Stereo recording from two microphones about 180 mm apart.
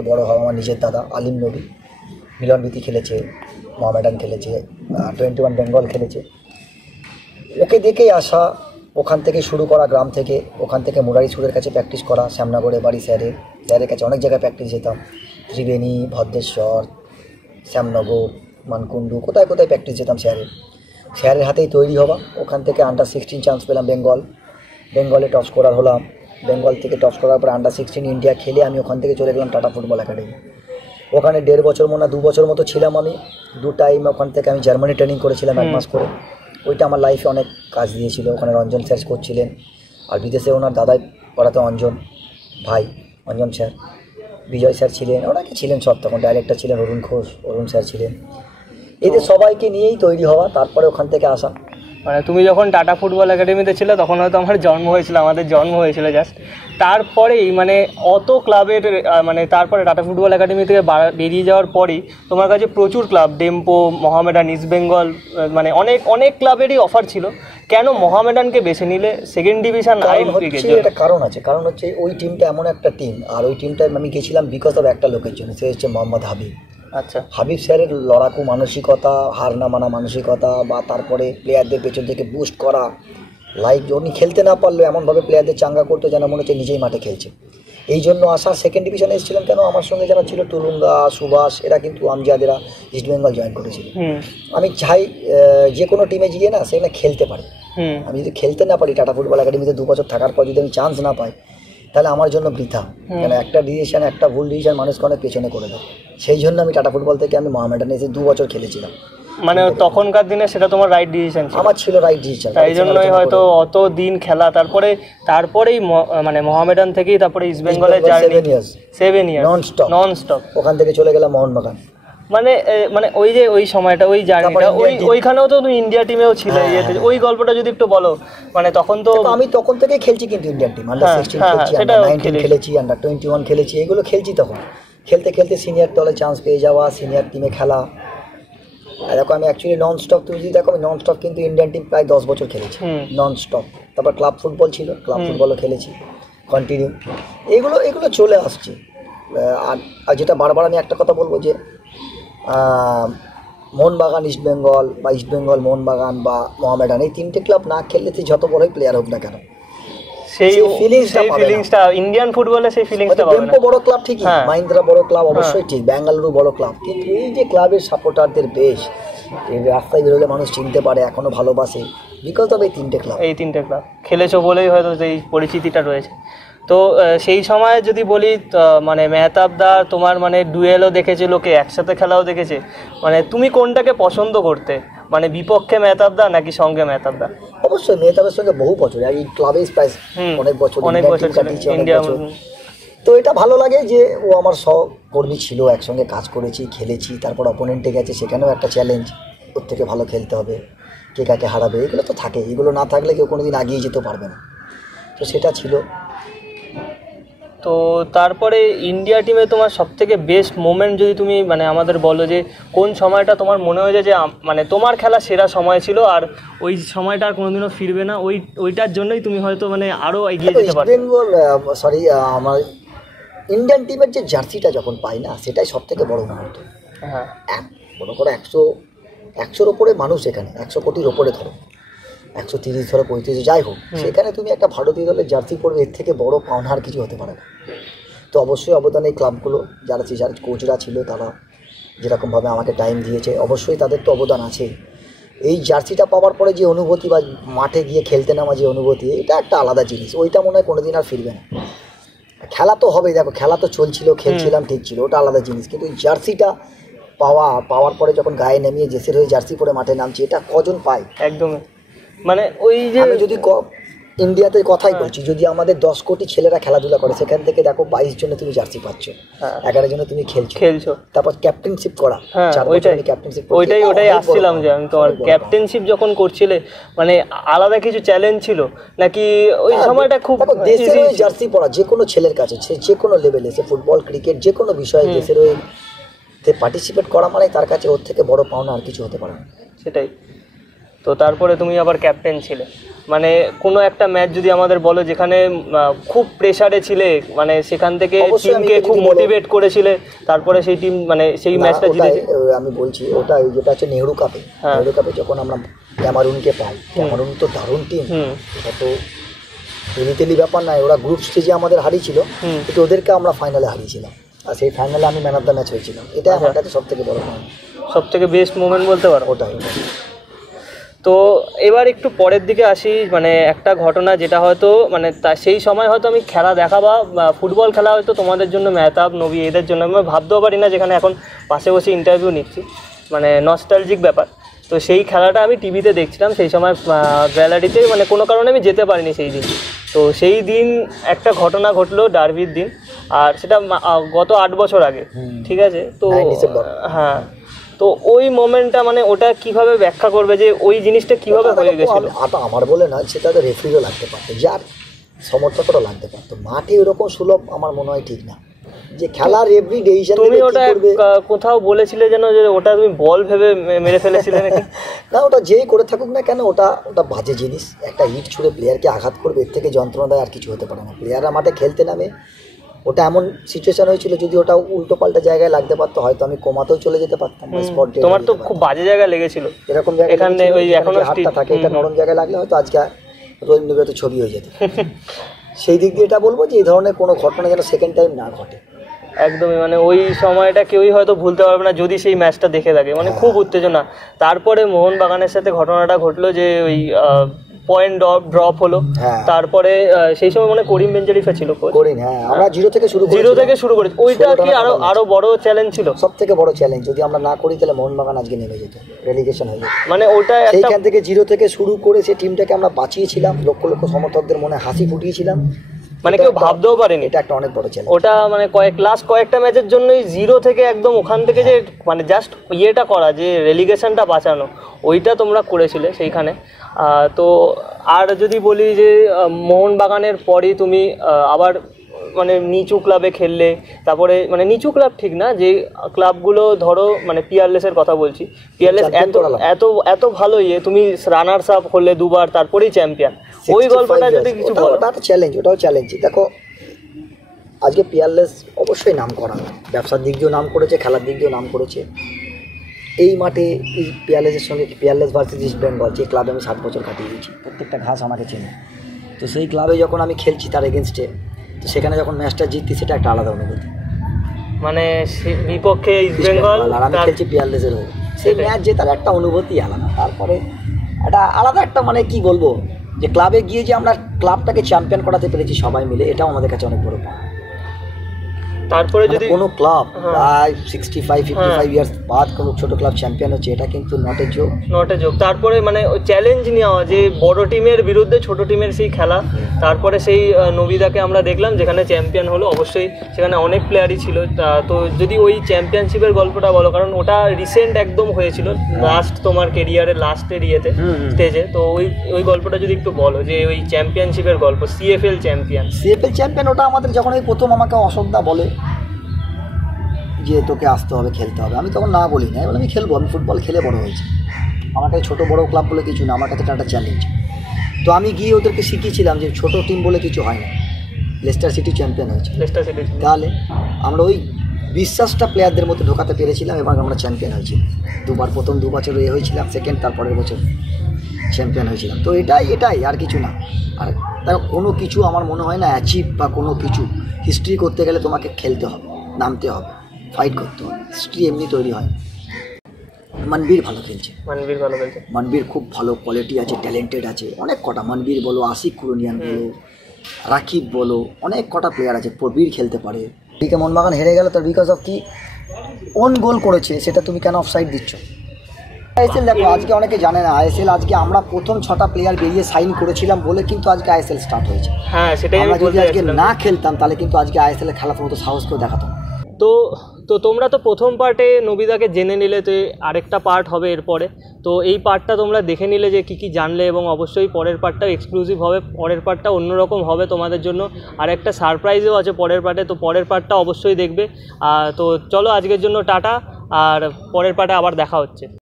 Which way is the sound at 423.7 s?
Centre (ahead or behind).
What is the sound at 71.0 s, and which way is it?
A man's voice, 35° right (ahead or behind).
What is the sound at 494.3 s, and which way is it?
Speech, centre (ahead or behind).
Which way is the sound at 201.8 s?
Centre (ahead or behind).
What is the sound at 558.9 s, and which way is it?
Speech, centre (ahead or behind).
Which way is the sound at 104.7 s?
25° right (ahead or behind).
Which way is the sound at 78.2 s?
25° right (ahead or behind).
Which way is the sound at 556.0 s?
Centre (ahead or behind).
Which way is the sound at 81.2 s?
Centre (ahead or behind).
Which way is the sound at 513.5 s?
Centre (ahead or behind).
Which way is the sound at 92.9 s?
30° right (ahead or behind).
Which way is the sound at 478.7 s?
Centre (ahead or behind).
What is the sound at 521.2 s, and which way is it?
Speech, centre (ahead or behind).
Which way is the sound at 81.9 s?
30° right (ahead or behind).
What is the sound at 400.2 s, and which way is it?
Speech, centre (ahead or behind).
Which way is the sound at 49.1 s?
30° right (ahead or behind).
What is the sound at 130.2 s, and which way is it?
Speech, centre (ahead or behind).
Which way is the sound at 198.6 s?
25° right (ahead or behind).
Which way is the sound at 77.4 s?
Centre (ahead or behind).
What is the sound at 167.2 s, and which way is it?
Speech, centre (ahead or behind).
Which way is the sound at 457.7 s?
40° right (ahead or behind).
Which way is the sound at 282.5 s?
Centre (ahead or behind).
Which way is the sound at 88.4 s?
30° right (ahead or behind).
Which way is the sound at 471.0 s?
Centre (ahead or behind).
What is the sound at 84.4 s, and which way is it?
Speech, centre (ahead or behind).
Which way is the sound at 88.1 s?
10° right (ahead or behind).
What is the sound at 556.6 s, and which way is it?
Speech, 20° left (ahead or behind).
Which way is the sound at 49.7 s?
Centre (ahead or behind).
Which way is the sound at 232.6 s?
Centre (ahead or behind).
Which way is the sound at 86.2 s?
25° right (ahead or behind).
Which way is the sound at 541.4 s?
Centre (ahead or behind).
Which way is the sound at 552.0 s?
25° right (ahead or behind).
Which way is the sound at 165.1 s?
Centre (ahead or behind).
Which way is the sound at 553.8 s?
20° left (ahead or behind).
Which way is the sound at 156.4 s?
25° right (ahead or behind).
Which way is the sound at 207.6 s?
Centre (ahead or behind).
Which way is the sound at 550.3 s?
Centre (ahead or behind).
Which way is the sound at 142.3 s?
25° right (ahead or behind).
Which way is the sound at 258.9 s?
Centre (ahead or behind).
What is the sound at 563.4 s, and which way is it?
Speech, 35° right (ahead or behind).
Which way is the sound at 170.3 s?
30° right (ahead or behind).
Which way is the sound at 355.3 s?
Centre (ahead or behind).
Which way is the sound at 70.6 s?
Centre (ahead or behind).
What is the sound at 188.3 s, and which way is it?
Speech, centre (ahead or behind).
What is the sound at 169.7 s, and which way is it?
Speech, centre (ahead or behind).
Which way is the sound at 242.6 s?
Centre (ahead or behind).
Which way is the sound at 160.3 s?
Centre (ahead or behind).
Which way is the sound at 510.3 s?
Centre (ahead or behind).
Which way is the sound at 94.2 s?
30° right (ahead or behind).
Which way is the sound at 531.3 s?
Centre (ahead or behind).